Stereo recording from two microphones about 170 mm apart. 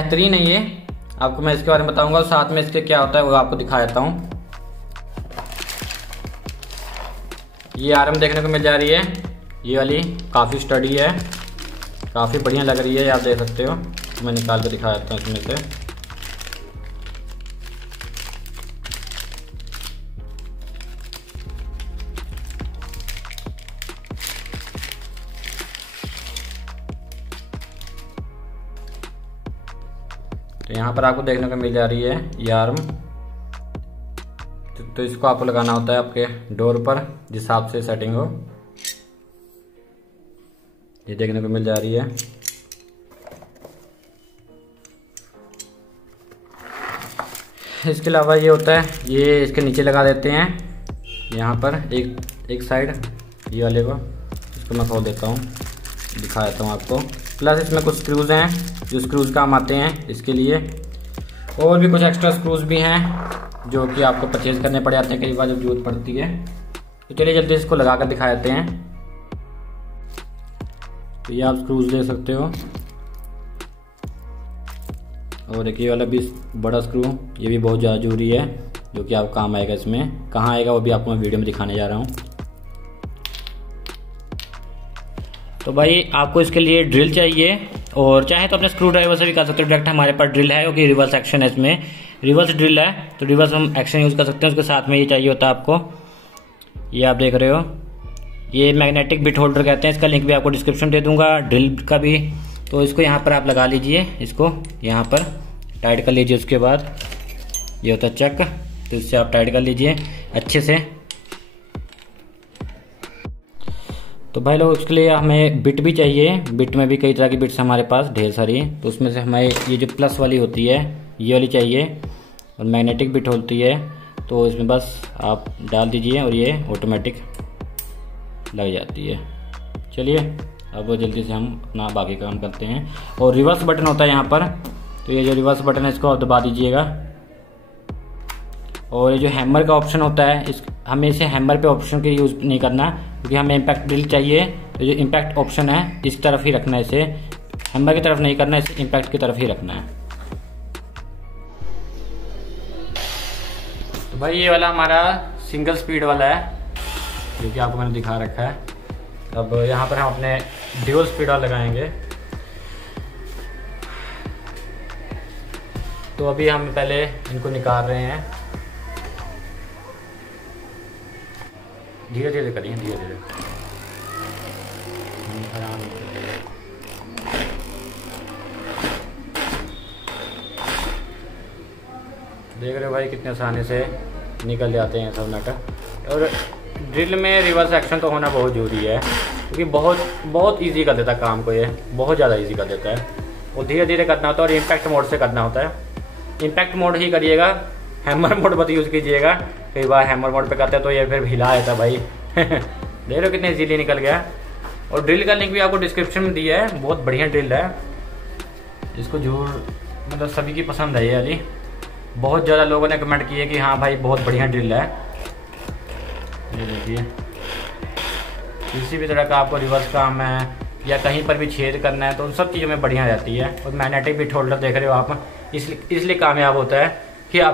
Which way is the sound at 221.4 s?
Centre (ahead or behind).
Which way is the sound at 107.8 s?
55° left (ahead or behind).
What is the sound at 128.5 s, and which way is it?
Speech, 40° left (ahead or behind).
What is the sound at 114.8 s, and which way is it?
Speech, 40° left (ahead or behind).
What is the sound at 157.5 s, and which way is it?
Speech, centre (ahead or behind).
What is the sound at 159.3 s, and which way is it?
Speech, 5° left (ahead or behind).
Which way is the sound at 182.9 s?
10° right (ahead or behind).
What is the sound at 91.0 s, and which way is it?
A man's voice, 55° left (ahead or behind).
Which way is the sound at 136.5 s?
35° left (ahead or behind).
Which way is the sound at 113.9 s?
40° left (ahead or behind).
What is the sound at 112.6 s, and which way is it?
Music, centre (ahead or behind).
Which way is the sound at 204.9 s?
Centre (ahead or behind).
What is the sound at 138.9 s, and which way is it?
Speech, 35° left (ahead or behind).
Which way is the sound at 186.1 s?
Centre (ahead or behind).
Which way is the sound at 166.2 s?
Centre (ahead or behind).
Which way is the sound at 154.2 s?
5° right (ahead or behind).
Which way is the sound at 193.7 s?
10° right (ahead or behind).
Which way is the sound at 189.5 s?
5° right (ahead or behind).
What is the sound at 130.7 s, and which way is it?
Speech, 35° left (ahead or behind).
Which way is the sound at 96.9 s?
40° left (ahead or behind).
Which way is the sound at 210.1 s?
5° right (ahead or behind).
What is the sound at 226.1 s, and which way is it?
A man's voice, centre (ahead or behind).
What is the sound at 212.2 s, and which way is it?
Speech, centre (ahead or behind).